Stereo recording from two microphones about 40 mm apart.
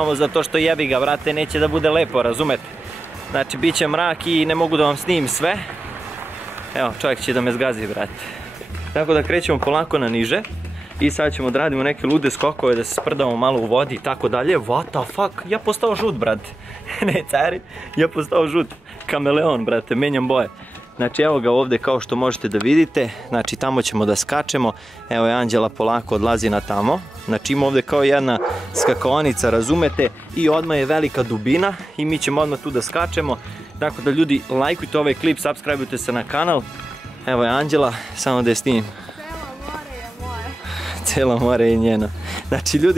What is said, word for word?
Ovo zato što jebi ga, brate, neće da bude lepo, razumete? Znači, bit će mrak i ne mogu da vam snimim sve. Evo, čovjek će da me zgazi, brate. Tako da krećemo polako na niže. I sad ćemo da radimo neke lude skokove, da se sprdamo malo u vodi i tako dalje. What the fuck? Ja postao žut, brate. Ne, cari, ja postao žut. Kameleon, brate, menjam boje. Znači, evo ga ovdje kao što možete da vidite. Znači, tamo ćemo da skačemo. Evo je Anđela polako odlazi na tamo. Znači, ima ovdje kao jedna skakaonica, razumete? I odmah je velika dubina i mi ćemo odmah tu da skačemo. Tako da ljudi, lajkujte ovaj klip, subscribeujte se na kanal. Evo je Anđela, samo da je snimim. Cijelo more je njeno. Znači, ljudi,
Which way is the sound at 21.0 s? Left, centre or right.
Left.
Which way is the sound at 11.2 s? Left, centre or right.
Left.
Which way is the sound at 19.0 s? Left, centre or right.
Centre.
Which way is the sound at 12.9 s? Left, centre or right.
Centre.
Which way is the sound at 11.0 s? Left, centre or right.
Centre.